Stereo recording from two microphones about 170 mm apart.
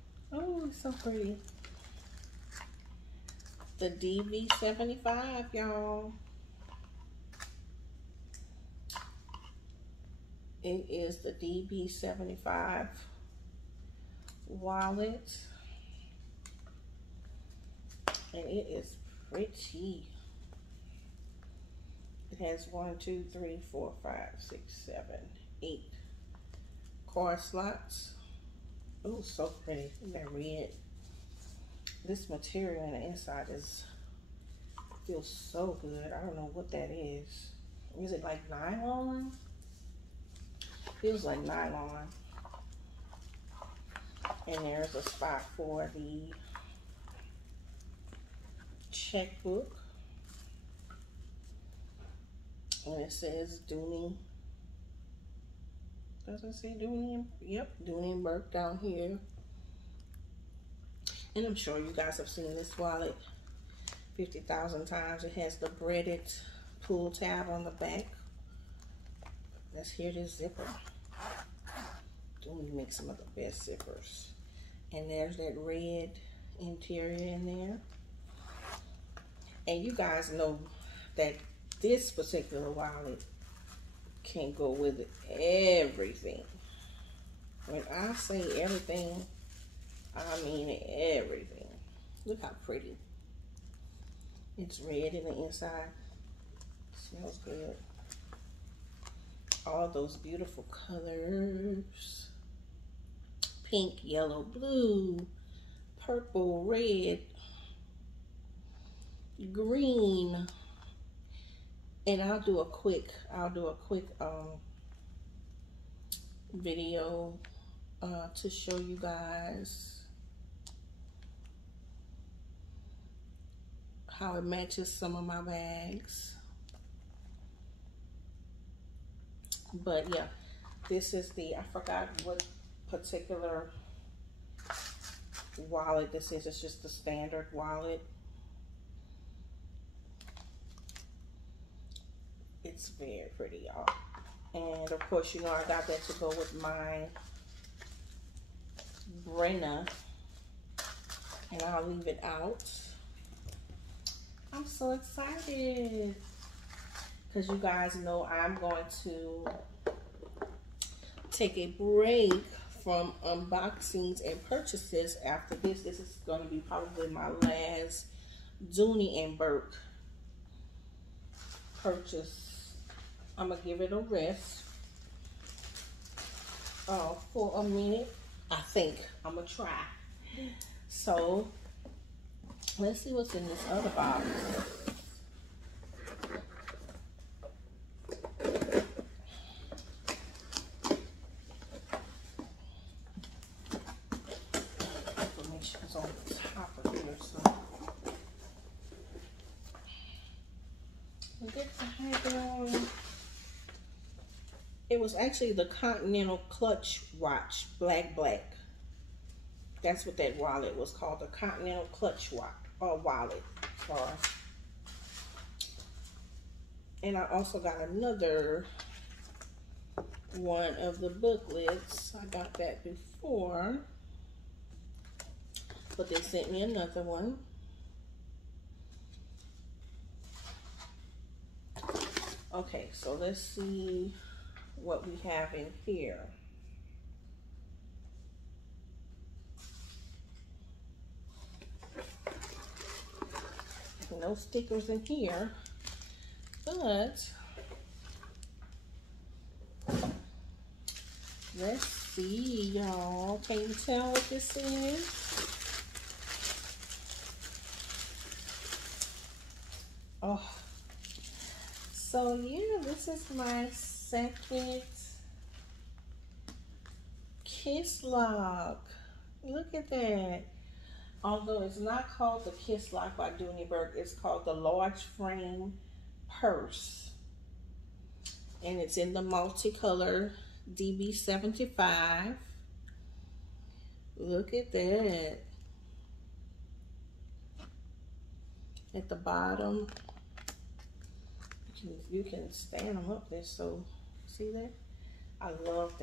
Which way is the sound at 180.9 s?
30° left (ahead or behind).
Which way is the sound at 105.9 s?
30° left (ahead or behind).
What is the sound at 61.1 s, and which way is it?
Speech, 35° left (ahead or behind).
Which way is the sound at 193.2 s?
Centre (ahead or behind).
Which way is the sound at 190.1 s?
Centre (ahead or behind).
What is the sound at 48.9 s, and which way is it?
Speech, 30° left (ahead or behind).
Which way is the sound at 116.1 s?
30° left (ahead or behind).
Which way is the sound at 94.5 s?
30° left (ahead or behind).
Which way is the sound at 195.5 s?
30° left (ahead or behind).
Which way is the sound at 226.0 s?
35° left (ahead or behind).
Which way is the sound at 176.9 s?
25° left (ahead or behind).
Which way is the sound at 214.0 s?
15° left (ahead or behind).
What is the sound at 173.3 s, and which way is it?
Speech, 30° left (ahead or behind).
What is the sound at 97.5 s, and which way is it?
Speech, 10° left (ahead or behind).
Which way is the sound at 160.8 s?
30° left (ahead or behind).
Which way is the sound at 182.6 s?
30° left (ahead or behind).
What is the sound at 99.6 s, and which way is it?
Speech, 35° left (ahead or behind).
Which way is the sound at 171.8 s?
20° left (ahead or behind).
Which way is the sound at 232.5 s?
25° left (ahead or behind).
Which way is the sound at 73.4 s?
35° left (ahead or behind).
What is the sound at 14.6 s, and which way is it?
Speech, 25° left (ahead or behind).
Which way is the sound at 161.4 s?
40° left (ahead or behind).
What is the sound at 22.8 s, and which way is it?
Speech, 30° left (ahead or behind).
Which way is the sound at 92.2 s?
30° left (ahead or behind).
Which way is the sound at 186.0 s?
Centre (ahead or behind).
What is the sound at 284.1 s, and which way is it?
Speech, 35° left (ahead or behind).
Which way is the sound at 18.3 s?
35° left (ahead or behind).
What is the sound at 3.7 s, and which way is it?
A woman's voice, 35° left (ahead or behind).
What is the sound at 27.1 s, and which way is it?
Speech, 35° left (ahead or behind).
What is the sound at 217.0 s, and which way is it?
Speech, 40° left (ahead or behind).